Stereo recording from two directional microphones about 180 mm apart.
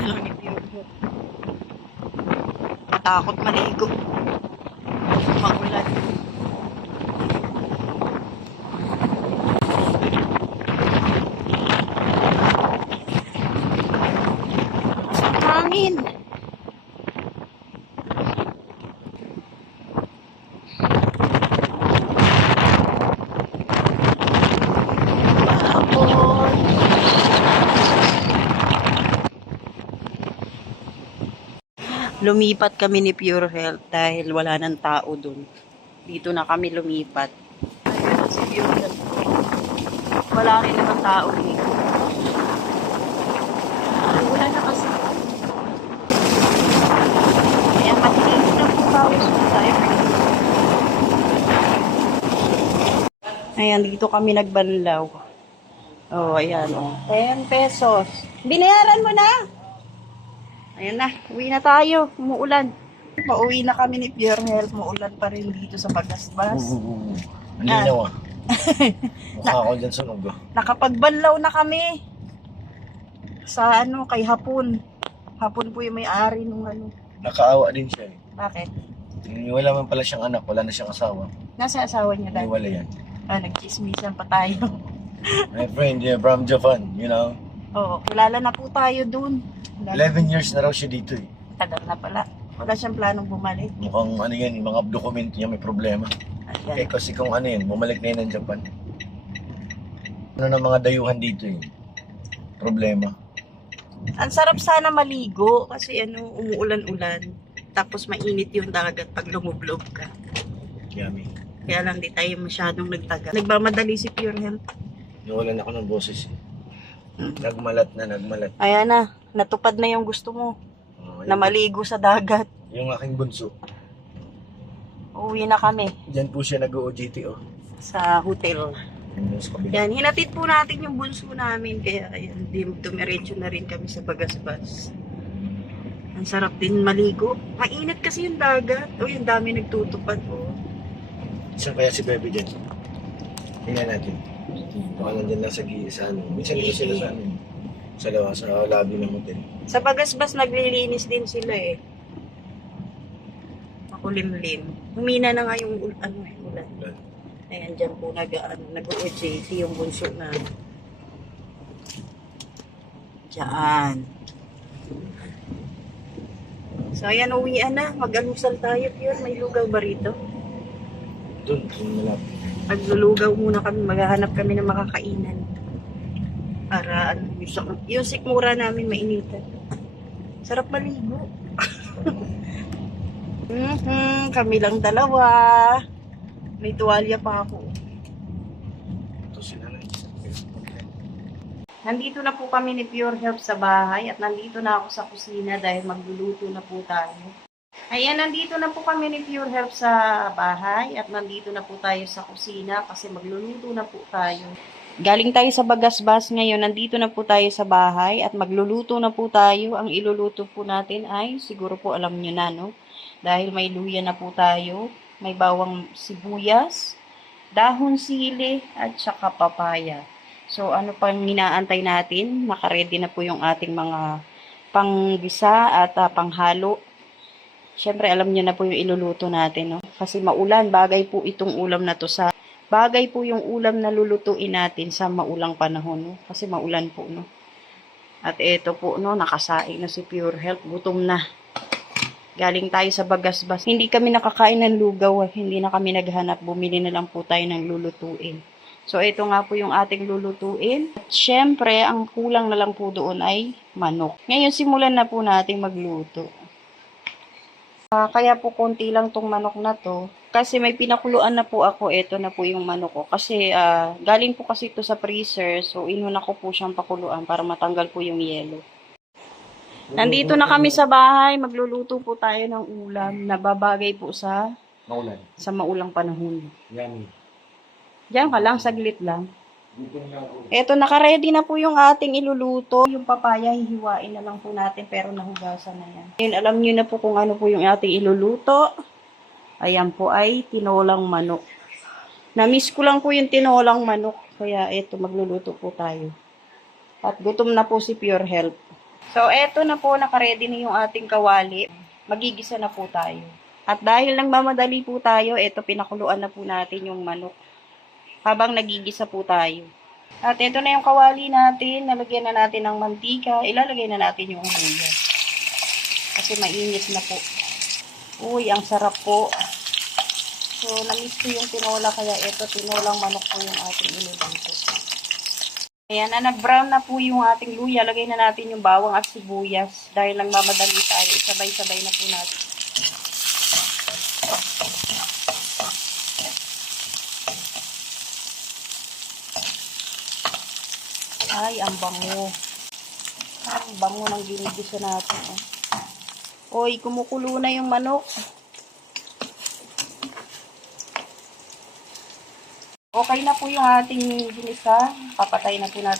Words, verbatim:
Langit yun po. Matakot maligo. Makulan. Hangin. Lumipat kami ni Pure Health dahil wala nang tao dun. Dito na kami lumipat. Ayun si Pure Health. Wala rin naman tao dito. Ay, wala na kasi. Kaya matinig na po pawis na tayo. Ayan, dito kami nagbanlaw. Oh, ayan. Oh. ten pesos. Binayaran mo na? Ayan na, uwi na tayo. Umuulan. Pauwi na kami ni Pure Health. Umuulan pa rin dito sa Bagasbas. Oo. Malinaw ah. Mukha ko dyan sunog ah. Nakapagbanlaw na kami. Sa ano, kay Hapon. Hapon po yung may-ari nung ano. Nakaawa din siya eh. Bakit? Wala man pala siyang anak. Wala na siyang asawa. Nasa asawa niya dahil? Wala yan. Ah, nagchismisan pa tayo. My friend, yeah, from Japan, you know. Oo, kilala na po tayo dun. eleven years na raw siya dito eh. Tagal na pala. Wala siyang planong bumalik. Mukhang ano yan, yung mga dokumento niya may problema. Ayan. Kaya kasi kung ano yun, bumalik na yun ng Japan. Ano ng mga dayuhan dito eh. Problema. Ang sarap sana maligo kasi ano, umuulan-ulan. Tapos mainit yung dagat pag lumublog ka. Yummy. Kaya lang di tayo masyadong nagtagal. Nagmamadali si Pure Health. Nawalan ako ng boses eh. Nagmalat na, nagmalat. Ayan na, natupad na yung gusto mo. Oh, na maligo sa dagat. Yung aking bunso. Uwi na kami. Diyan po siya nag-O J T O. Sa hotel. Yan, hinatid po natin yung bunso namin. Kaya ayan, dumiretso na rin kami sa Bagasbas. Ang sarap din maligo. Mainit kasi yung dagat. O, yung dami nagtutupad po. Saan kaya si Bebe dyan? Tingnan natin. Baka nandyan lang sa sa ano. Minsan dito sila sa ano. Sa, sa lobby ng hotel. Sa Bagasbas naglilinis din sila eh. Makulimlim. Humina na nga yung ano eh, ulan. Ayan, dyan po nag, ano, nag-O J T yung bunso na. Diyan. So ayan, uwian na. Mag-alusal tayo, Pure. May lugaw ba rito? Doon, doon malapit. Paglulugaw muna kami, maghahanap kami ng makakainan. Para ano, yung, yung sikmura namin mainitan. Sarap maligo. mm-hmm, kami lang dalawa. May tuwalya pa ako. Ito sila na isa. Nandito na po kami ni Pure Health sa bahay at nandito na ako sa kusina dahil magluluto na po tayo. Ayan, nandito na po kami ni Pure Health sa bahay at nandito na po tayo sa kusina kasi magluluto na po tayo. Galing tayo sa Bagasbas ngayon, nandito na po tayo sa bahay at magluluto na po tayo. Ang iluluto po natin ay, siguro po alam nyo na, no? Dahil may luya na po tayo, may bawang sibuyas, dahon sili, at saka papaya. So, ano pang inaantay natin? Nakaready na po yung ating mga panggisa at uh, panghalo. Siyempre, alam nyo na po yung iluluto natin, no? Kasi maulan, bagay po itong ulam na to sa... Bagay po yung ulam na lulutuin natin sa maulang panahon, no? Kasi maulan po, no? At eto po, no, nakasaing na si Pure Health, gutom na. Galing tayo sa Bagasbas. Hindi kami nakakain ng lugaw, hindi na kami naghanap, bumili na lang po tayo ng lulutuin. So, ito nga po yung ating lulutuin. At syempre, ang kulang na lang po doon ay manok. Ngayon, simulan na po natin magluto. Uh, kaya po konti lang tong manok na to. Kasi may pinakuluan na po ako. Ito na po yung manok ko. Kasi uh, galing po kasi ito sa freezer. So inuna ko po siyang pakuluan para matanggal po yung yelo. Nandito na kami sa bahay. Magluluto po tayo ng ulam na babagay po sa maulan. Sa maulang panahon. Yan. Diyan ka lang, saglit lang. Ito, naka-ready na po yung ating iluluto. Yung papaya, hihiwain na lang po natin pero nahugasan na yan. Ngayon, alam nyo na po kung ano po yung ating iluluto. Ayan po ay tinolang manok. Na-miss ko lang po yung tinolang manok. Kaya ito, magluluto po tayo. At gutom na po si Pure Health. So, eto na po, naka-ready na yung ating kawali. Magigisa na po tayo. At dahil nagmamadali po tayo, eto, pinakuluan na po natin yung manok. Habang nagigisa po tayo. At ito na yung kawali natin. Nalagyan na natin ng mantika. Ilalagay na natin yung luya. Kasi mainit na po. Uy, ang sarap po. So, namiss ko yung tinola. Kaya ito, tinolang manok po yung ating iluluto. Ayan, na nag-brown na po yung ating luya. Lagay na natin yung bawang at sibuyas. Dahil nagmamadali tayo. Sabay-sabay na po natin. Ay, ang bango. Ang bango ng ginigisa natin. Oh. Oy, kumukulo na yung manok. Okay na po yung ating ginisa. Papatay na po natin.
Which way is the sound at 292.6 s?
Centre (ahead or behind).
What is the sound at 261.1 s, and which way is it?
Speech, 25° right (ahead or behind).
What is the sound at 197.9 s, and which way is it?
A woman's voice, centre (ahead or behind).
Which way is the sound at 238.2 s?
Centre (ahead or behind).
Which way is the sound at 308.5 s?
5° right (ahead or behind).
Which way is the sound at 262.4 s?
15° right (ahead or behind).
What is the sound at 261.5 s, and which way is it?
A woman's voice, 10° right (ahead or behind).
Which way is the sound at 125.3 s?
15° right (ahead or behind).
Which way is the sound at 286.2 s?
Centre (ahead or behind).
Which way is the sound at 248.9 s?
Centre (ahead or behind).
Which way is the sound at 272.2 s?
20° right (ahead or behind).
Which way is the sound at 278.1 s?
Centre (ahead or behind).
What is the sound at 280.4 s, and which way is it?
A woman's voice, centre (ahead or behind).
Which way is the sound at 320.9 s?
Centre (ahead or behind).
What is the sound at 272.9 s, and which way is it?
A woman's voice, 5° right (ahead or behind).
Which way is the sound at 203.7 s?
5° left (ahead or behind).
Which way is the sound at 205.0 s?
5° right (ahead or behind).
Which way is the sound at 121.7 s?
Centre (ahead or behind).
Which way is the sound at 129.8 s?
5° right (ahead or behind).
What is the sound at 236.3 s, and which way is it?
Speech, 10° right (ahead or behind).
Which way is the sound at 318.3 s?
Centre (ahead or behind).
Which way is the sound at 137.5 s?
10° right (ahead or behind).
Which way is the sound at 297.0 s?
15° left (ahead or behind).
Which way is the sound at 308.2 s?
5° right (ahead or behind).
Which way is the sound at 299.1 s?
Centre (ahead or behind).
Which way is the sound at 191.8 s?
5° left (ahead or behind).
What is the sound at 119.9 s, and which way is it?
Speech, centre (ahead or behind).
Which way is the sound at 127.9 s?
15° right (ahead or behind).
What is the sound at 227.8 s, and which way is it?
Speech, 10° right (ahead or behind).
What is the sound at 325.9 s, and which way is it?
A woman's voice, centre (ahead or behind).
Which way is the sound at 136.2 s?
Centre (ahead or behind).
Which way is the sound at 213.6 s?
Centre (ahead or behind).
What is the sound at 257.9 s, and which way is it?
Speech, centre (ahead or behind).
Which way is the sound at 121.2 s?
10° right (ahead or behind).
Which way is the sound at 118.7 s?
20° right (ahead or behind).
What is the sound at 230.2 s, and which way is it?
Speech, 15° right (ahead or behind).